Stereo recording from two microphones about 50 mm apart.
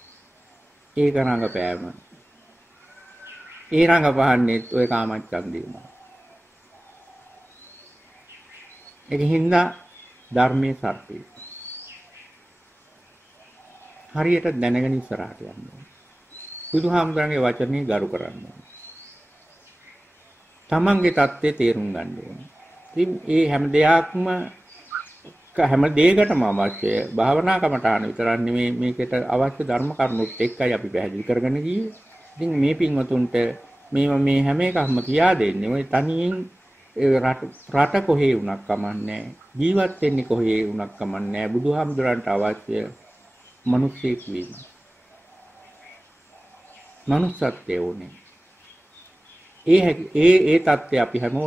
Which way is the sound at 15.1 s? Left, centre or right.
Centre.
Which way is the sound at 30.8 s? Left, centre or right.
Centre.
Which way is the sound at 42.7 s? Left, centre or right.
Centre.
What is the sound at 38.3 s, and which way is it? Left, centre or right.
Speech, centre.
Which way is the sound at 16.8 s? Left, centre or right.
Centre.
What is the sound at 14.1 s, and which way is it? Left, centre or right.
A man's voice, centre.